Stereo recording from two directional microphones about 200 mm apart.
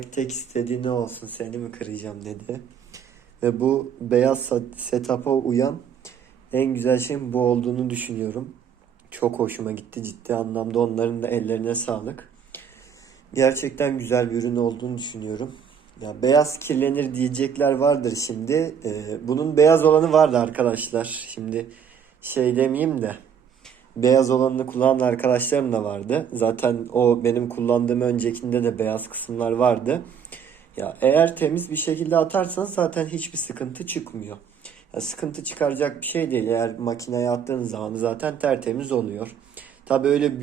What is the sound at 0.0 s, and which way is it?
Speech, 40° left (ahead or behind).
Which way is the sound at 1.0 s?
10° left (ahead or behind).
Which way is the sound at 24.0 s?
15° left (ahead or behind).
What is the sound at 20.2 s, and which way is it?
Speech, 5° right (ahead or behind).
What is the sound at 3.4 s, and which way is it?
Speech, 5° right (ahead or behind).